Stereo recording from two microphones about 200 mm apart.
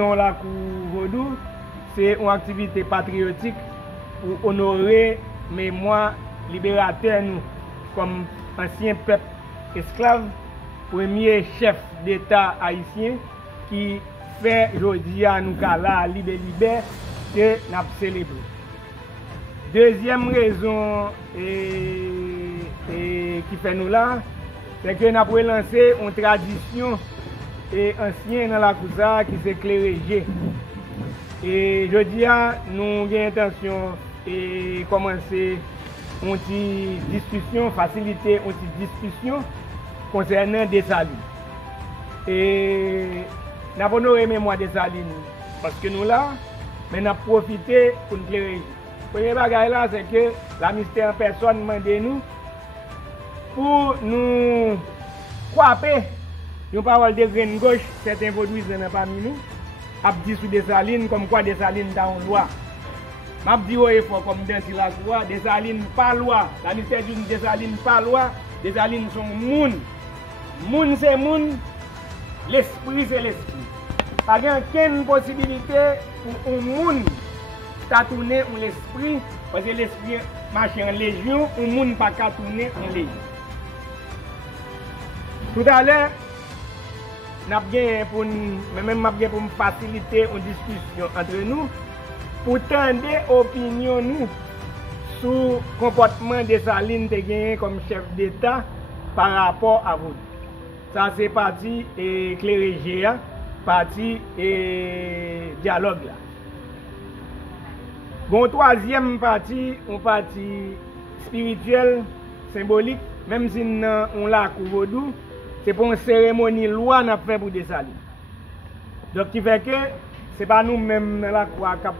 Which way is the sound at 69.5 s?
30° right (ahead or behind).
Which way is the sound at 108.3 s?
10° left (ahead or behind).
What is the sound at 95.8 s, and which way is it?
Speech, 5° left (ahead or behind).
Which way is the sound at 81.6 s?
45° right (ahead or behind).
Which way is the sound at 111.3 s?
10° left (ahead or behind).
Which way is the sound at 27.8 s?
10° left (ahead or behind).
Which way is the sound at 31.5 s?
5° left (ahead or behind).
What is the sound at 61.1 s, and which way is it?
Speech, 50° right (ahead or behind).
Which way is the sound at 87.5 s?
5° right (ahead or behind).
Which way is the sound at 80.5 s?
40° right (ahead or behind).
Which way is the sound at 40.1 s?
Centre (ahead or behind).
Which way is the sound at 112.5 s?
10° left (ahead or behind).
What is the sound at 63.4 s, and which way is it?
Speech, 45° right (ahead or behind).